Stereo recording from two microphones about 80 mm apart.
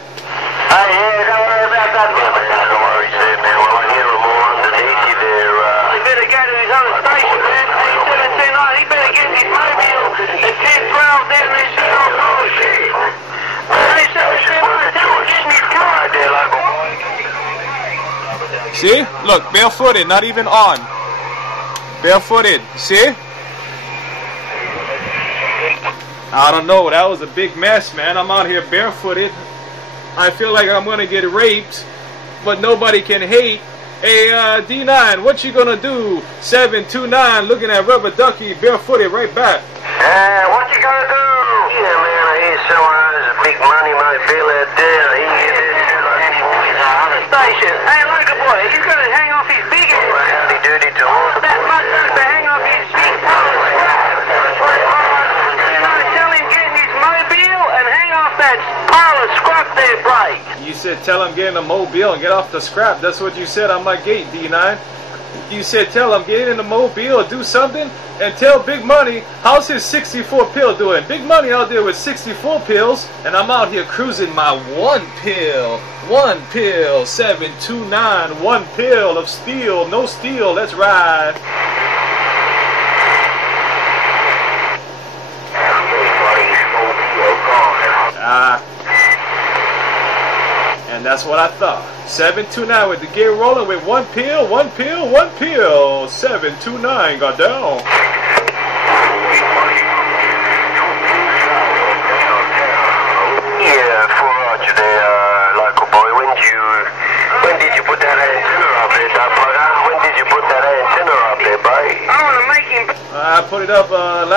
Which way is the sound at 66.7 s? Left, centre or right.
Left.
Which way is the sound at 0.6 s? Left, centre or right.
Centre.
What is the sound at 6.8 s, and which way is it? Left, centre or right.
Radio, centre.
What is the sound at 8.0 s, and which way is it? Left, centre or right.
Vehicle, centre.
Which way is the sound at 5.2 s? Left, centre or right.
Centre.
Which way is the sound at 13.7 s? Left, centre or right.
Centre.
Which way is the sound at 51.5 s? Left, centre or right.
Centre.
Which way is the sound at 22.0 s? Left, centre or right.
Left.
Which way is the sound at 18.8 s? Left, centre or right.
Left.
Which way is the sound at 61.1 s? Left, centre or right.
Centre.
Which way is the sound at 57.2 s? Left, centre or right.
Centre.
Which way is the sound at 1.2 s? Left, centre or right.
Centre.